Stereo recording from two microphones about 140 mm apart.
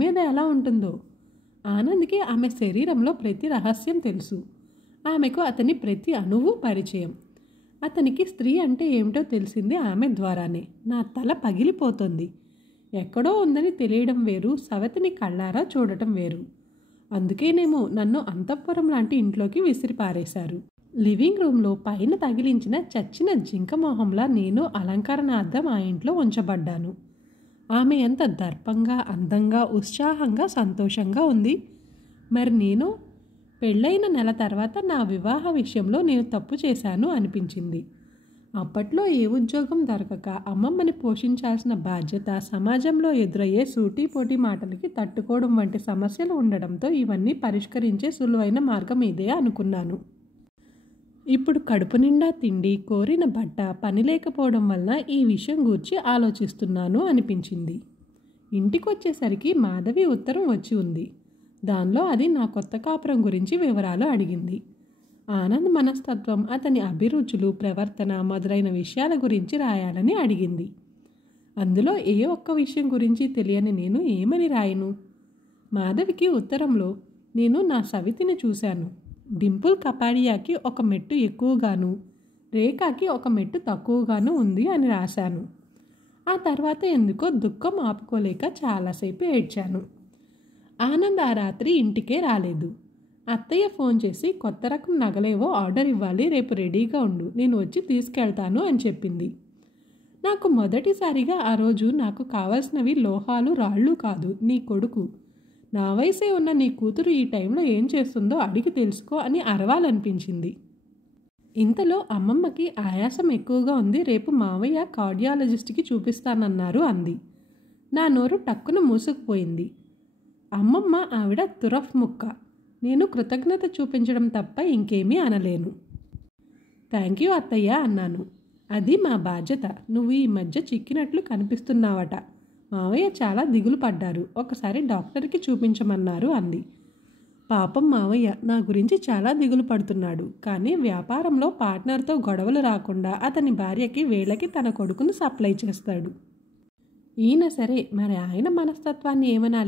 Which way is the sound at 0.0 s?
35° left (ahead or behind).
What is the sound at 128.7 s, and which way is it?
A woman's voice, 40° left (ahead or behind).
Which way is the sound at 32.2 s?
40° left (ahead or behind).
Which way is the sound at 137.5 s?
50° left (ahead or behind).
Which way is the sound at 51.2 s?
40° left (ahead or behind).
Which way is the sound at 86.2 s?
40° left (ahead or behind).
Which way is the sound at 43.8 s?
25° left (ahead or behind).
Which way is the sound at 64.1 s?
35° left (ahead or behind).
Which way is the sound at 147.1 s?
35° left (ahead or behind).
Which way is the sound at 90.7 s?
45° left (ahead or behind).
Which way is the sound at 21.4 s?
35° left (ahead or behind).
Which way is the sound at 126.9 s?
40° left (ahead or behind).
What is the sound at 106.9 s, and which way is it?
Speech, 40° left (ahead or behind).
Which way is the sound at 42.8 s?
40° left (ahead or behind).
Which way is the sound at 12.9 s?
35° left (ahead or behind).